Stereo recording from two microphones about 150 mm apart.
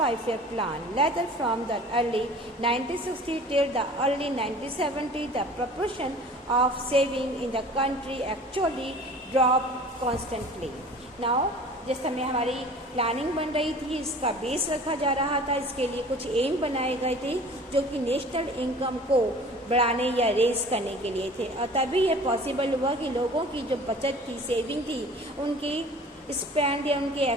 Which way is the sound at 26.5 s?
40° right (ahead or behind).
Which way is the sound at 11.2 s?
35° right (ahead or behind).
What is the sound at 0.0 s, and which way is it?
A woman's voice, 40° right (ahead or behind).